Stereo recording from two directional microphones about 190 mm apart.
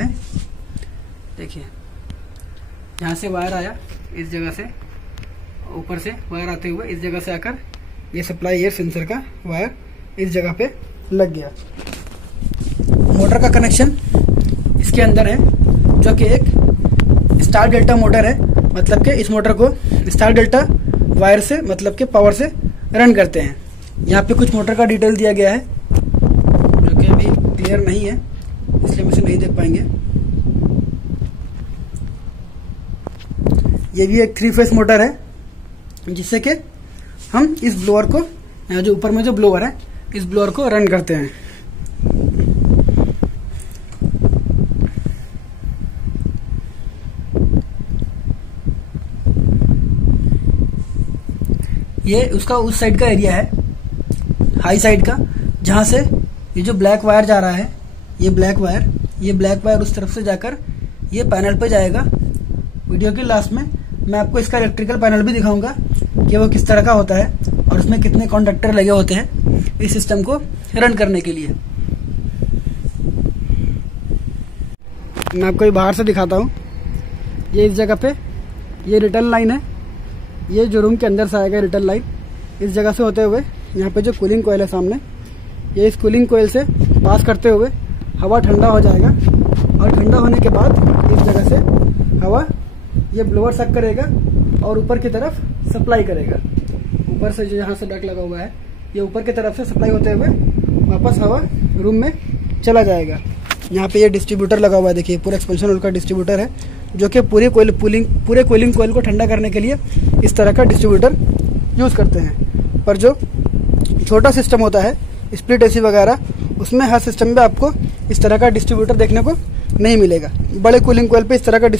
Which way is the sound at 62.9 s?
20° left (ahead or behind).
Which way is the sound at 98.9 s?
15° right (ahead or behind).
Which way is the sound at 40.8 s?
5° left (ahead or behind).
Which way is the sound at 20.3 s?
Centre (ahead or behind).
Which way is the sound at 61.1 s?
Centre (ahead or behind).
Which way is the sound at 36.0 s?
25° left (ahead or behind).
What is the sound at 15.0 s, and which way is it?
Speech, centre (ahead or behind).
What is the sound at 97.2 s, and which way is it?
Speech, 15° right (ahead or behind).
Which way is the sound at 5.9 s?
5° right (ahead or behind).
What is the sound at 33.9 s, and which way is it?
Speech, 15° left (ahead or behind).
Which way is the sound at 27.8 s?
Centre (ahead or behind).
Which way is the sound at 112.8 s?
10° left (ahead or behind).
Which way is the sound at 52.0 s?
Centre (ahead or behind).